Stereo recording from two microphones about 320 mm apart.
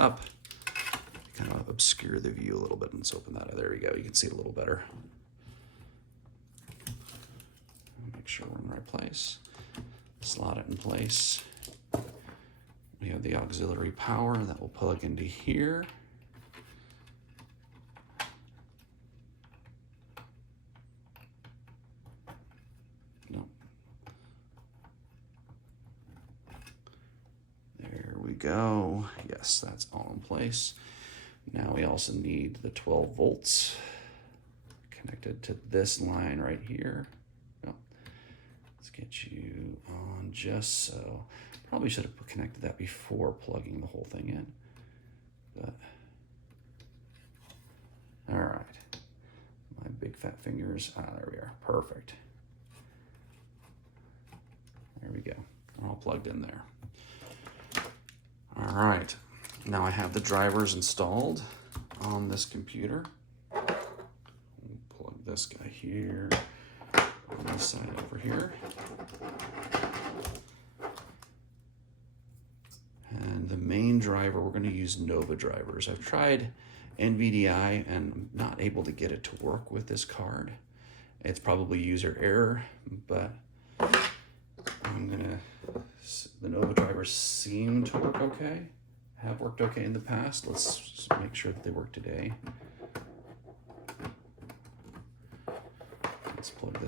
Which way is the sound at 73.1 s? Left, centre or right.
Right.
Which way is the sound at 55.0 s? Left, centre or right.
Right.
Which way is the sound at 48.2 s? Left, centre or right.
Right.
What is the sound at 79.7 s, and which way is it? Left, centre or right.
Speech, right.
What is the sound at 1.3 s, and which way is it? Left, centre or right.
Speech, right.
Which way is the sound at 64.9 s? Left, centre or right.
Centre.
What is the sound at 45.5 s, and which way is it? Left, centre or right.
Speech, right.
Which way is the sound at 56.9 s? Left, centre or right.
Right.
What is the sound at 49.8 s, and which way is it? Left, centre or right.
Speech, right.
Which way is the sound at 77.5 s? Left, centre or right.
Right.